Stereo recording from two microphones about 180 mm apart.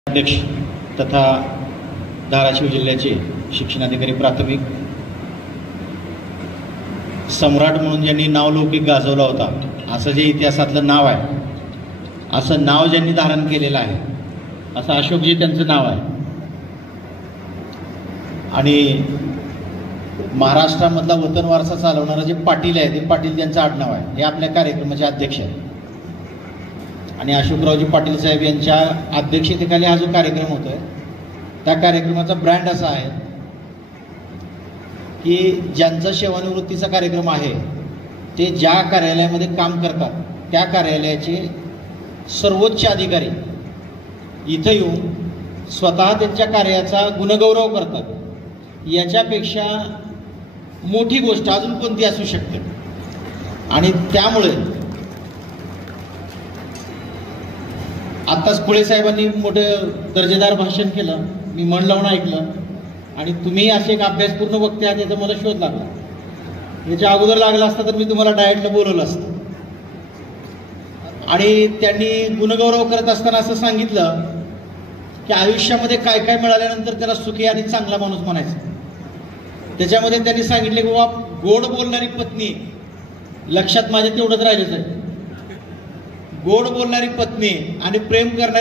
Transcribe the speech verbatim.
अध्यक्ष तथा धाराशिव जिल्ह्याचे शिक्षणाधिकारी प्राथमिक सम्राट म्हणून ज्यांनी नावलौकिक गाजवला होता, असं जे इतिहासातलं नाव आहे, असं नाव ज्यांनी धारण केलेलं आहे, असं अशोकजी त्यांचं नाव आहे. आणि महाराष्ट्रामधला वतन वारसा चालवणारा जे पाटील आहे, ते पाटील त्यांचं आडनाव आहे. हे आपल्या कार्यक्रमाचे अध्यक्ष आहेत. आणि अशोकरावजी पाटील साहेब यांच्या अध्यक्षतेखाली हा जो कार्यक्रम होतोय, त्या कार्यक्रमाचा ब्रँड असा आहे की ज्यांचा सेवानिवृत्तीचा कार्यक्रम आहे, ते ज्या कार्यालयामध्ये काम करतात त्या कार्यालयाचे सर्वोच्च अधिकारी इथं येऊन स्वतः त्यांच्या कार्याचा गुणगौरव करतात. याच्यापेक्षा मोठी गोष्ट अजून कोणती असू शकते? आणि त्यामुळे आत्ताच कुळे साहेबांनी मोठं दर्जेदार भाषण केलं, मी मन लावून ऐकलं, आणि तुम्ही असे एक अभ्यासपूर्ण वक्ते आहात याचा मला शोध लागला. याच्या अगोदर लागला असता तर मी तुम्हाला डायरेक्टला बोलवलं असतं. आणि त्यांनी गुणगौरव करत असताना असं सांगितलं की आयुष्यामध्ये काय काय मिळाल्यानंतर त्याला सुखी आणि चांगला माणूस म्हणायचा. त्याच्यामध्ये त्यांनी सांगितले की बाबा, गोड बोलणारी पत्नी, लक्षात माझ्या तेवढंच राहिलंच आहे, गोड बोलणारी पत्नी आणि प्रेम करणारी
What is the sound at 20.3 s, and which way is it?
A man's voice, 35° right (ahead or behind).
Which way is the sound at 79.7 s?
35° right (ahead or behind).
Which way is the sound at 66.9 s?
35° right (ahead or behind).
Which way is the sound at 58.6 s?
35° right (ahead or behind).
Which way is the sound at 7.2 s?
40° right (ahead or behind).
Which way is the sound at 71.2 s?
35° right (ahead or behind).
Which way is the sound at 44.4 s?
35° right (ahead or behind).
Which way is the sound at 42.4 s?
35° right (ahead or behind).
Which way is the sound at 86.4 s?
35° right (ahead or behind).